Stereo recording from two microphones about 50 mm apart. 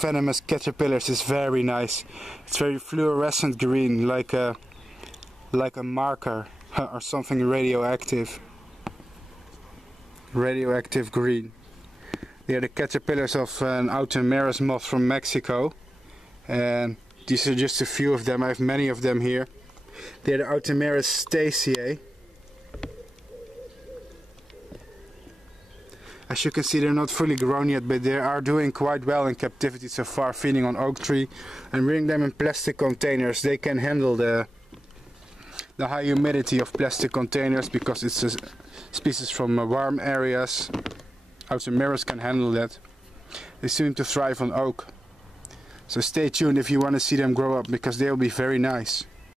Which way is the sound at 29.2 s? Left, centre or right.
Centre.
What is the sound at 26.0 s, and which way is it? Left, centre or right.
Speech, centre.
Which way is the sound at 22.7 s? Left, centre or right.
Centre.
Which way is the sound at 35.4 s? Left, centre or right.
Centre.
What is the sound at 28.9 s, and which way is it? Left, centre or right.
Speech, right.